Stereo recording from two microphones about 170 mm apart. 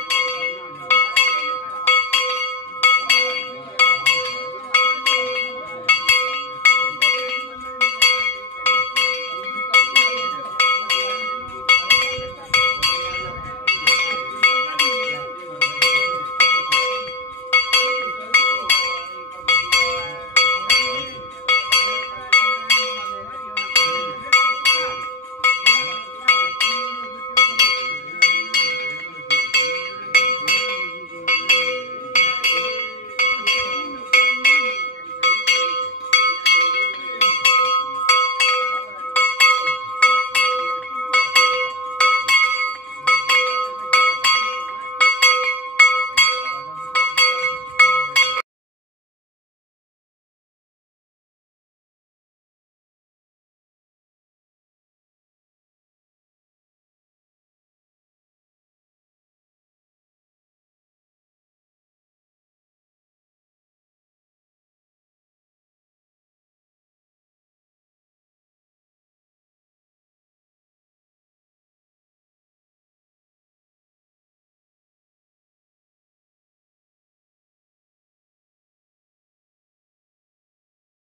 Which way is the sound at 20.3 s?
15° left (ahead or behind).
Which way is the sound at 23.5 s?
15° left (ahead or behind).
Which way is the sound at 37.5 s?
25° left (ahead or behind).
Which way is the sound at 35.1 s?
90° left.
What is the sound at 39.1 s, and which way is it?
Bell, 10° left (ahead or behind).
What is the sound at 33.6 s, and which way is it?
Bell, 50° left (ahead or behind).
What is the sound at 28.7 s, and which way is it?
Bell, 80° left.